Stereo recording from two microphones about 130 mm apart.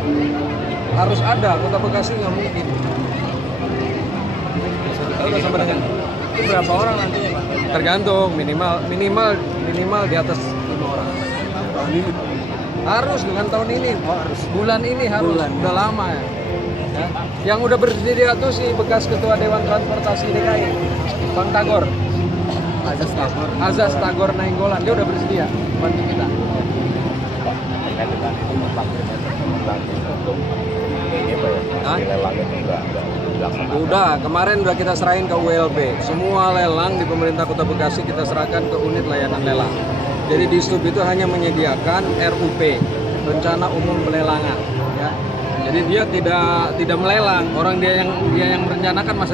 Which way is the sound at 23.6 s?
40° right (ahead or behind).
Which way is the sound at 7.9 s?
5° left (ahead or behind).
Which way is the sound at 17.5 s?
40° right (ahead or behind).